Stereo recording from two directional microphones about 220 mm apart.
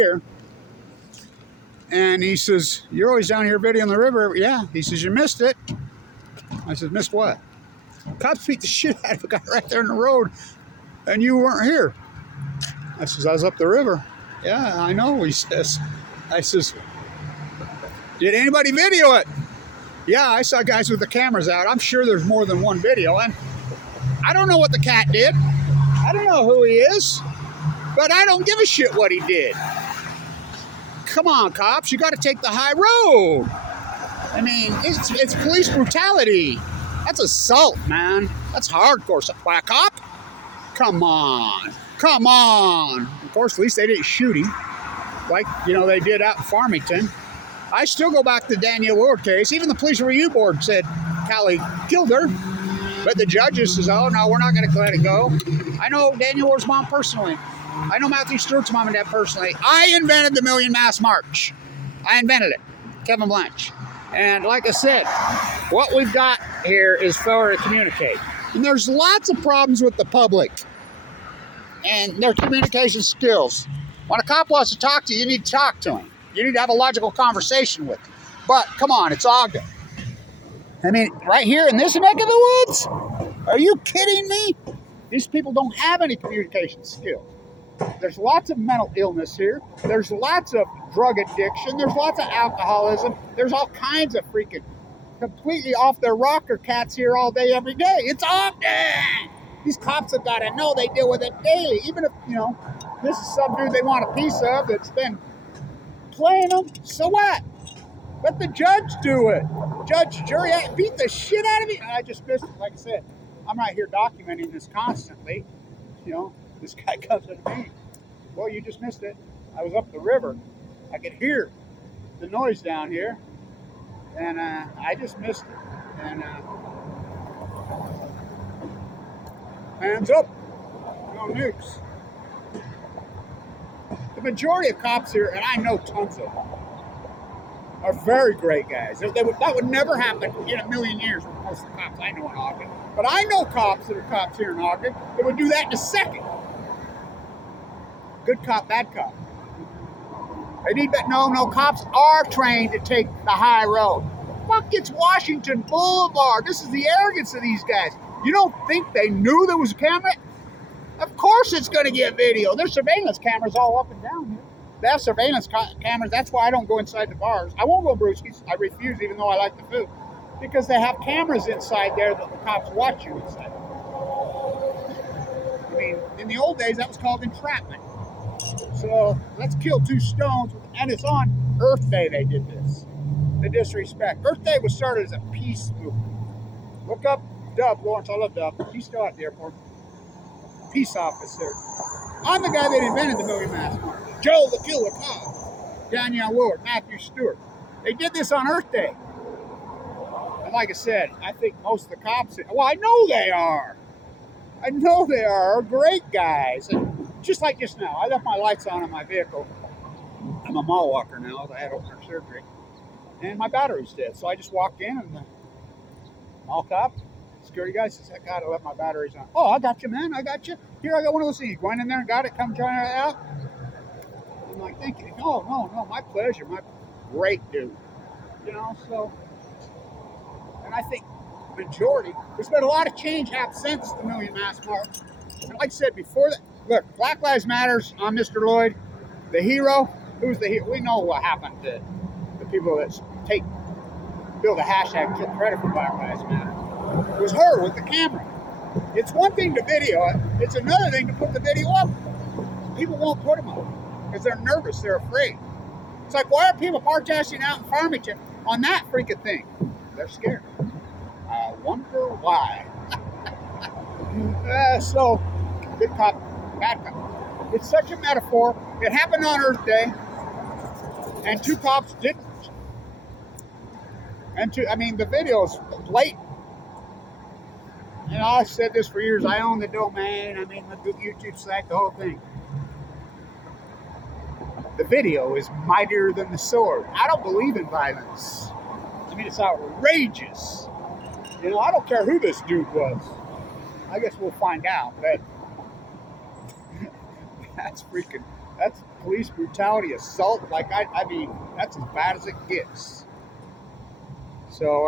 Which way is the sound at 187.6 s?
5° left (ahead or behind).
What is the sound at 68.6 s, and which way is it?
Speech, 50° right (ahead or behind).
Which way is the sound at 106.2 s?
Centre (ahead or behind).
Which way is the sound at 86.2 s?
Centre (ahead or behind).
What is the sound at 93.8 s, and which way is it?
Speech, centre (ahead or behind).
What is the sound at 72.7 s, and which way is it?
Speech, 15° right (ahead or behind).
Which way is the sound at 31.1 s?
55° right (ahead or behind).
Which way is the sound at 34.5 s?
50° right (ahead or behind).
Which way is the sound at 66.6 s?
10° right (ahead or behind).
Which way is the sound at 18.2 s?
50° right (ahead or behind).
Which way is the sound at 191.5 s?
10° right (ahead or behind).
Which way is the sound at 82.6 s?
15° right (ahead or behind).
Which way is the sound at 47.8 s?
50° right (ahead or behind).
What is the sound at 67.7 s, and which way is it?
Speech, 25° right (ahead or behind).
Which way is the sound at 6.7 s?
50° right (ahead or behind).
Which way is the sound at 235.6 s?
Centre (ahead or behind).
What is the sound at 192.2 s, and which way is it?
Speech, 5° left (ahead or behind).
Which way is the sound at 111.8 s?
5° left (ahead or behind).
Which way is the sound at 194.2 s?
5° left (ahead or behind).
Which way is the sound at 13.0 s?
35° right (ahead or behind).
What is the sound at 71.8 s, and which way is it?
Speech, 40° right (ahead or behind).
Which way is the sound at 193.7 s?
50° left (ahead or behind).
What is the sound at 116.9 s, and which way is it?
Speech, centre (ahead or behind).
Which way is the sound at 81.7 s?
25° left (ahead or behind).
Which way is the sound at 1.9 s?
50° right (ahead or behind).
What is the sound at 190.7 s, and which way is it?
Speech, 5° left (ahead or behind).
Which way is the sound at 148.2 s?
Centre (ahead or behind).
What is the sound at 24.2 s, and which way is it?
A woman's voice, 50° right (ahead or behind).